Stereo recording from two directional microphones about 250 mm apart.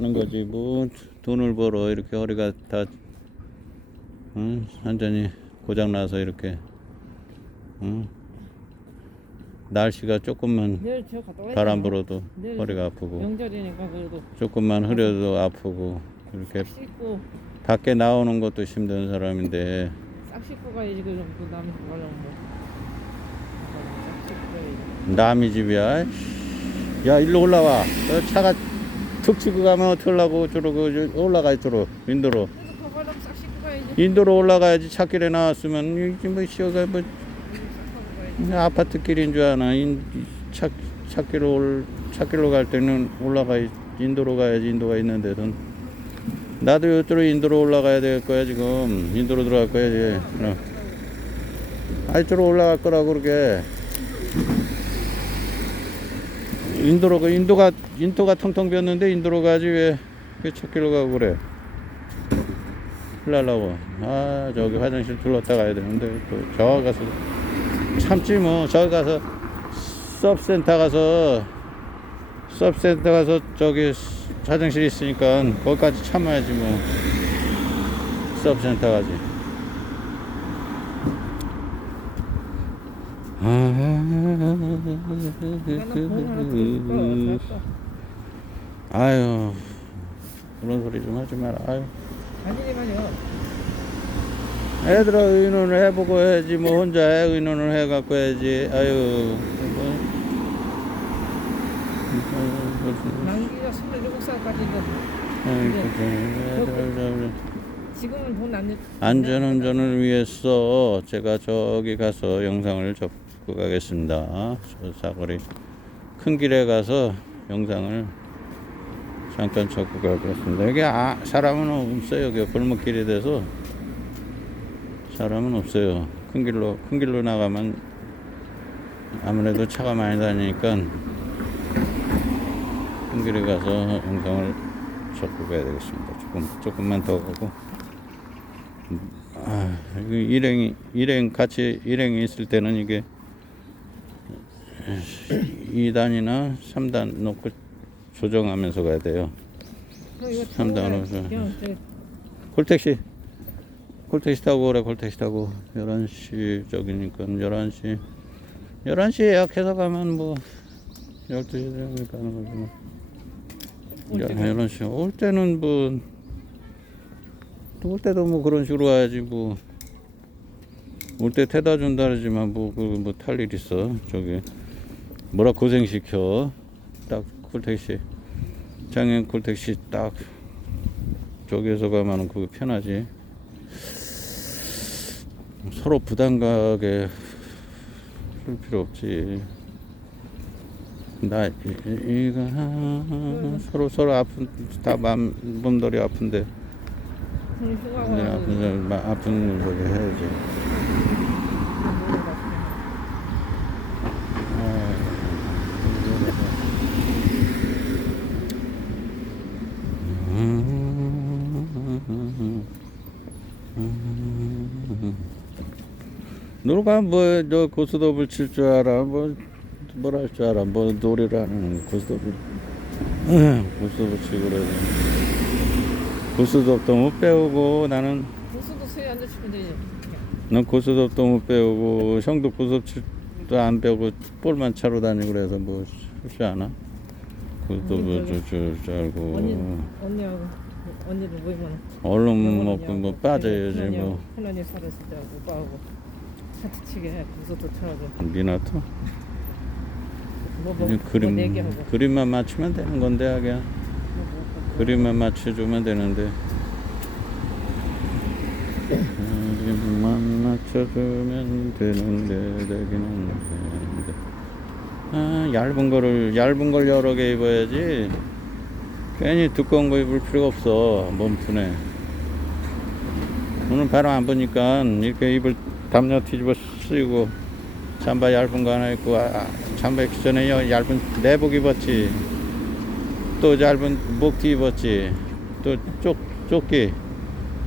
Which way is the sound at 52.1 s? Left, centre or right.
Centre.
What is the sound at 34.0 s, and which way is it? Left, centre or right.
Speech, centre.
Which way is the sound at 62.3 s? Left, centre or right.
Right.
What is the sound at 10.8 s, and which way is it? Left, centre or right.
Speech, right.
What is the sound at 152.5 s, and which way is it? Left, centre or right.
Speech, centre.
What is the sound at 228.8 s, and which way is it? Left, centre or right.
Speech, left.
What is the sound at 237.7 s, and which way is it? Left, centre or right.
Speech, centre.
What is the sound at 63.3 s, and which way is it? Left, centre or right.
Speech, centre.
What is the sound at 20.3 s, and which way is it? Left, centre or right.
Speech, right.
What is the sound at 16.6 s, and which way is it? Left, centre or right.
Speech, right.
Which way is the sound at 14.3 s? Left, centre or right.
Centre.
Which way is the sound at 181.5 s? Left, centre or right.
Centre.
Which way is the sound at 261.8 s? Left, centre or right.
Centre.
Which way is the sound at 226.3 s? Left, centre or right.
Centre.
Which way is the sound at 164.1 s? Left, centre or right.
Centre.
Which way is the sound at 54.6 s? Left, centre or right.
Right.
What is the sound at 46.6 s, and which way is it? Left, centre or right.
Speech, centre.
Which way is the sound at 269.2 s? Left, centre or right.
Centre.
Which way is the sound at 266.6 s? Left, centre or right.
Centre.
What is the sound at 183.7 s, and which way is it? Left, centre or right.
Snort, centre.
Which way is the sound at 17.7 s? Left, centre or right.
Centre.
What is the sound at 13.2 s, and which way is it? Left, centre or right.
Speech, right.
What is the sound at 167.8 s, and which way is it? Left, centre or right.
Speech, centre.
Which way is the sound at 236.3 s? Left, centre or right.
Centre.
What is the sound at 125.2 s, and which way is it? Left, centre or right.
Speech, centre.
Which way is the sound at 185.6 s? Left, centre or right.
Centre.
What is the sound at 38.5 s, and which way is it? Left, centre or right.
Speech, centre.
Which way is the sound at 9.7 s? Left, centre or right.
Centre.